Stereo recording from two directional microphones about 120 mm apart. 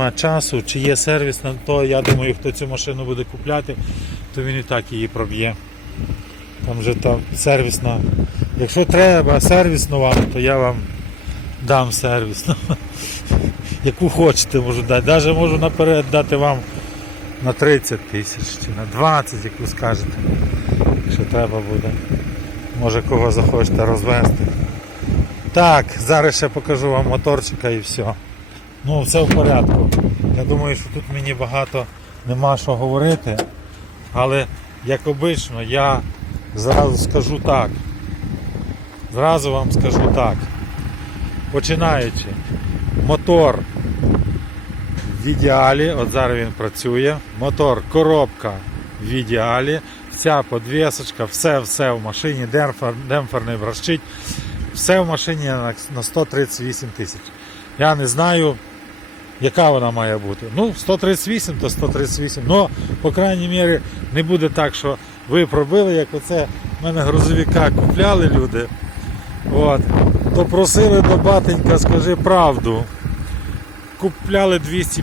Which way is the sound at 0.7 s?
70° left (ahead or behind).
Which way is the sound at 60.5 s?
5° left (ahead or behind).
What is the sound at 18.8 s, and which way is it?
Speech, 20° left (ahead or behind).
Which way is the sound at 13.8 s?
70° left (ahead or behind).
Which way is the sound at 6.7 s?
90° left.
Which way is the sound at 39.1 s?
5° left (ahead or behind).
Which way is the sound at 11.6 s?
55° left (ahead or behind).